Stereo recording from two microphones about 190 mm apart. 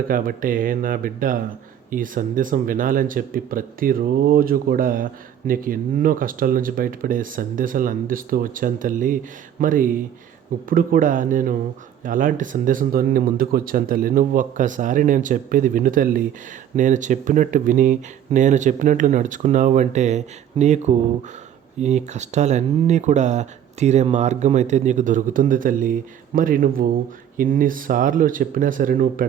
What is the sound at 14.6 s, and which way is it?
Speech, 45° right (ahead or behind).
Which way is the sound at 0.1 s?
45° right (ahead or behind).